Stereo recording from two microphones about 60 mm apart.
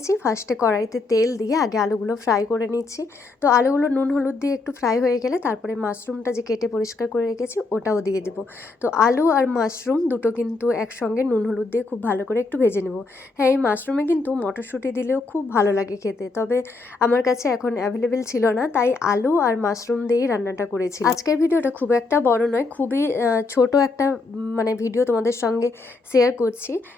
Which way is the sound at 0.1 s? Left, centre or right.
Left.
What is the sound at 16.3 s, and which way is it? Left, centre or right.
A woman's voice, left.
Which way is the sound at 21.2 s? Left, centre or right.
Left.